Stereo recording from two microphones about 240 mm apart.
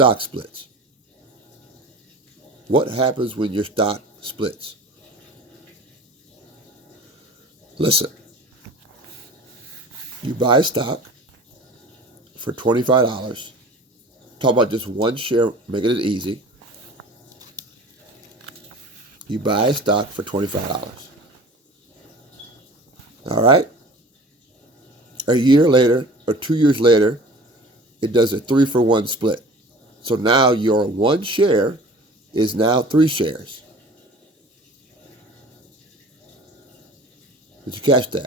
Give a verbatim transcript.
stock splits. What happens when your stock splits? Listen, you buy stock for twenty-five dollars. Talk about just one share, making it easy. You buy a stock for twenty-five dollars. All right? A year later, or two years later, it does a three for one split. So now your one share is now three shares. Did you catch that?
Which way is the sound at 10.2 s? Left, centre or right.
Centre.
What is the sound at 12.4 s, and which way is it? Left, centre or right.
Speech, centre.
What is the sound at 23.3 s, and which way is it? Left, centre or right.
Speech, right.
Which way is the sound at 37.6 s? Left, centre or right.
Right.